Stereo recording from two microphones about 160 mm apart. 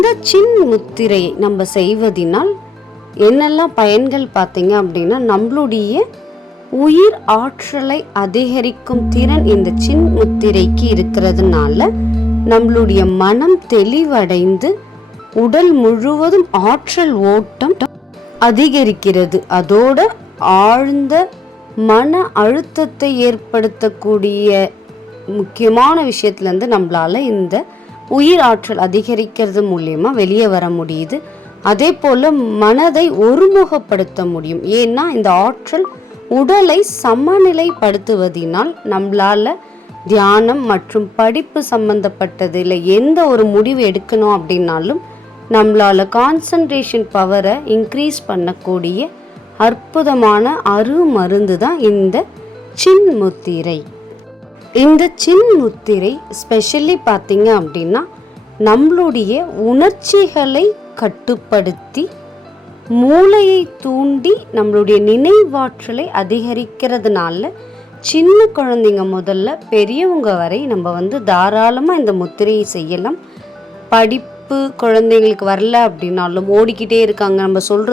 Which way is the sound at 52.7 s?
Centre (ahead or behind).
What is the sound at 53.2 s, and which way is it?
A woman's voice, 15° left (ahead or behind).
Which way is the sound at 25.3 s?
Centre (ahead or behind).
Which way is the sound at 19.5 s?
20° left (ahead or behind).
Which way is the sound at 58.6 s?
15° left (ahead or behind).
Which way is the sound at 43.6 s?
25° left (ahead or behind).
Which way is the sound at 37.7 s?
30° left (ahead or behind).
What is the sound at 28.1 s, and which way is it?
A woman's voice, 10° left (ahead or behind).